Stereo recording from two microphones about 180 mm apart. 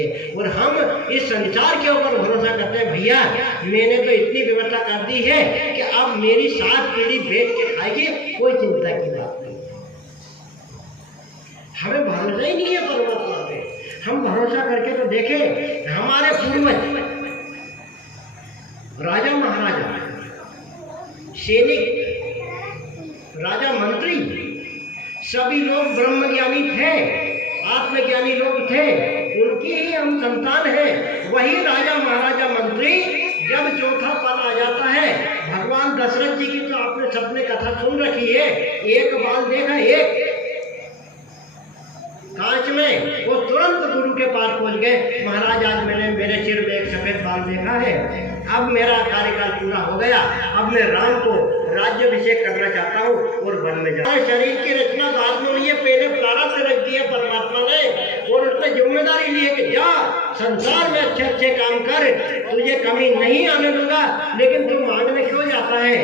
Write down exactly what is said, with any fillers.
और हम इस संसार के ऊपर भरोसा करते हैं। भैया मैंने तो इतनी व्यवस्था कर दी है कि अब मेरी सात पीढ़ी बैठ के खाएगी, कोई चिंता की बात नहीं। हमें भरोसा ही नहीं है परमात्मा पे। हम भरोसा करके तो देखें, हमारे पूर्वज राजा महाराजा, सैनिक, राजा मंत्री, सभी लोग ब्रह्मज्ञानी थे, आत्मज्ञानी लोग थे, उनकी ही हम संतान हैं। वही राजा महाराजा मंत्री जब चौथा पल आ जाता है, भगवान दशरथ जी की तो आपने सबने कथा सुन रखी है, एक बाल देखा एक कांच में, वो तुरंत गुरु के पास पहुंच गए। महाराज आज मैंने मेरे सिर में एक सफेद बाल देखा है, अब मेरा कार्यकाल पूरा हो गया, अब मैं राम को राज्याभिषेक करना चाहता हूँ और वन में जाऊँ। शरीर की रचना बाद में हुई है, पहले प्रारब्ध रख दिया परमात्मा ने और उसने जिम्मेदारी ली है कि जा संसार में अच्छे अच्छे काम कर, तुझे कमी नहीं आने दूंगा। लेकिन तू मांगने क्यों जाता है?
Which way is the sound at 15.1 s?
50° left (ahead or behind).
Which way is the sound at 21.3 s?
55° left (ahead or behind).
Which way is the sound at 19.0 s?
55° left (ahead or behind).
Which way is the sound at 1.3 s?
60° left (ahead or behind).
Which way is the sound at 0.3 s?
60° left (ahead or behind).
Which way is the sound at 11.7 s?
55° left (ahead or behind).